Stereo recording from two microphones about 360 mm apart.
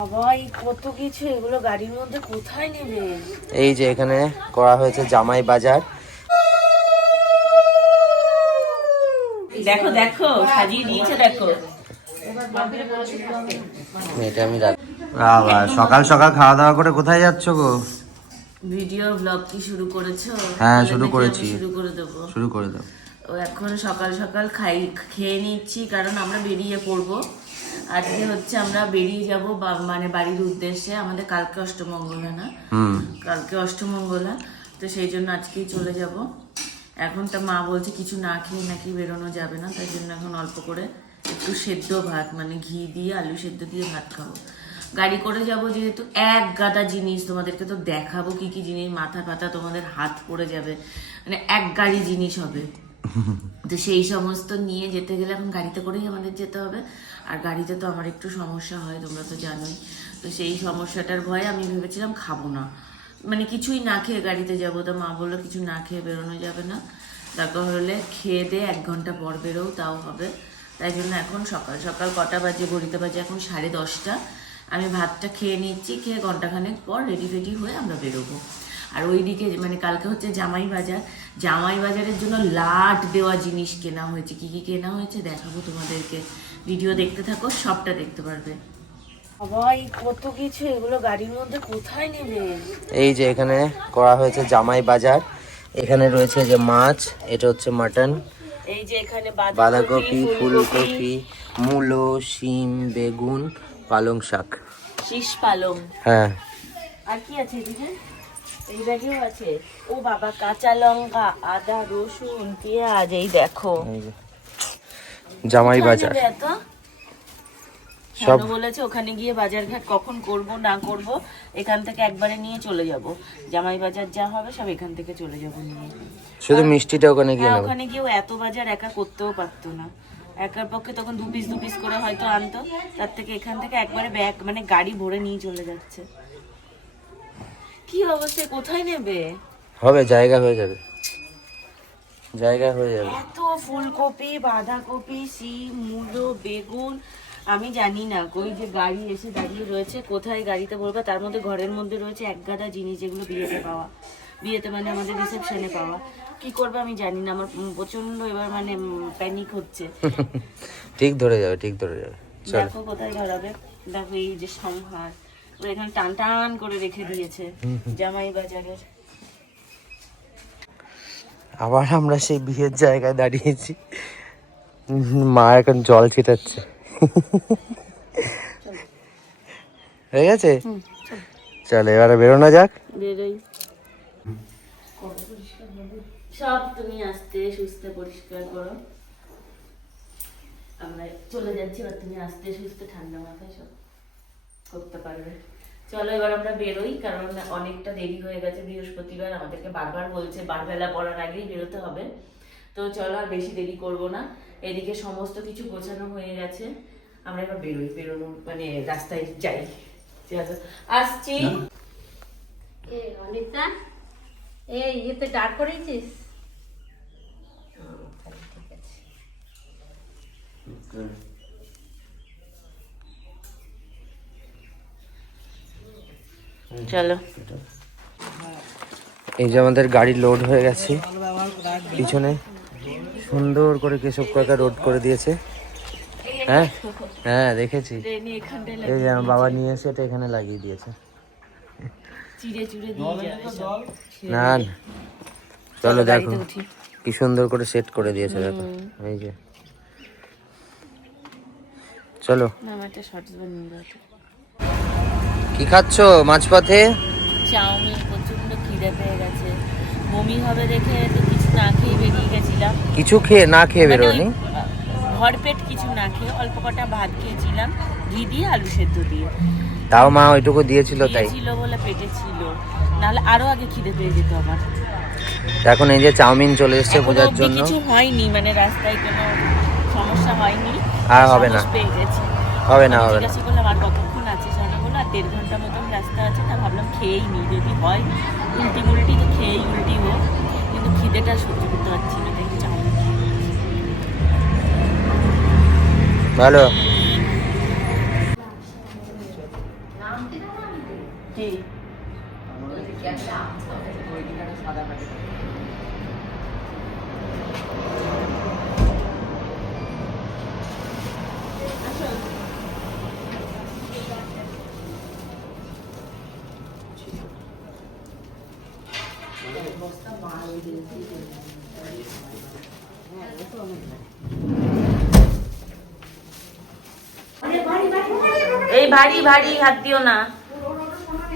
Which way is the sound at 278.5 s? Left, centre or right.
Left.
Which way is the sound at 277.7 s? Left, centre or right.
Centre.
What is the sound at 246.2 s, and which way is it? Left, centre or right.
Speech, centre.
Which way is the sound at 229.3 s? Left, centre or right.
Centre.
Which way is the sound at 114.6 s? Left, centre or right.
Centre.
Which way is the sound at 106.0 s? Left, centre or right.
Centre.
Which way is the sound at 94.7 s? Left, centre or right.
Centre.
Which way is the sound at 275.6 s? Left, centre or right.
Centre.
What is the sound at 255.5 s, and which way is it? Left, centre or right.
Speech, centre.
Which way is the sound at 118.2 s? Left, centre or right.
Centre.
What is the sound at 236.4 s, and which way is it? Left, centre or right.
A woman's voice, centre.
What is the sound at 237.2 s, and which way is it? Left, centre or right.
Speech, centre.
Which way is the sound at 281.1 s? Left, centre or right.
Centre.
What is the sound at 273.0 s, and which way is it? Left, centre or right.
Speech, centre.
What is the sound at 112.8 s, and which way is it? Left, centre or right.
Speech, centre.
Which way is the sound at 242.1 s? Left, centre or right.
Centre.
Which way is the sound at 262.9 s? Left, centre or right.
Centre.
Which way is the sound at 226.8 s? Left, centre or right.
Centre.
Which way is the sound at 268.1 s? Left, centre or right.
Centre.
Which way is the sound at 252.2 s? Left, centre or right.
Centre.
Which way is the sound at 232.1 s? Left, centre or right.
Centre.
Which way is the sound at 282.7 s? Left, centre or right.
Centre.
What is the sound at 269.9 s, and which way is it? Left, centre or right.
Speech, centre.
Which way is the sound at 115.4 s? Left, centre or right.
Centre.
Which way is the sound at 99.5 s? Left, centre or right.
Centre.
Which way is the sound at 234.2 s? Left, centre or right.
Centre.